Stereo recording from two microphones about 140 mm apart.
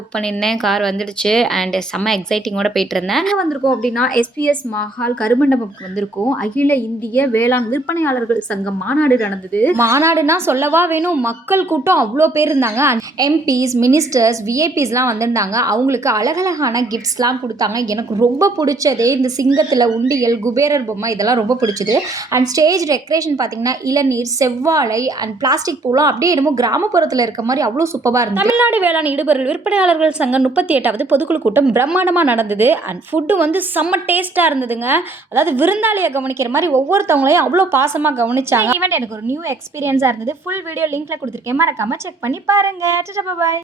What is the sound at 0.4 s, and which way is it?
A woman's voice, centre (ahead or behind).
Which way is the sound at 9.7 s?
20° right (ahead or behind).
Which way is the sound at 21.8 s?
25° right (ahead or behind).